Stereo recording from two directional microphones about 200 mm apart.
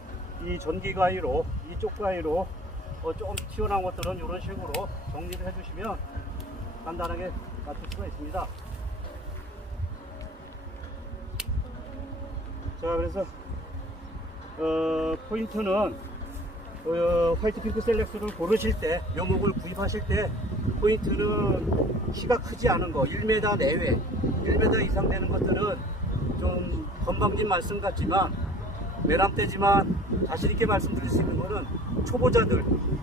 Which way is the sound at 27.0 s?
20° right (ahead or behind).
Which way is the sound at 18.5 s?
15° right (ahead or behind).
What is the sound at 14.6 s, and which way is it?
Speech, 5° right (ahead or behind).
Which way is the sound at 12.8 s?
15° right (ahead or behind).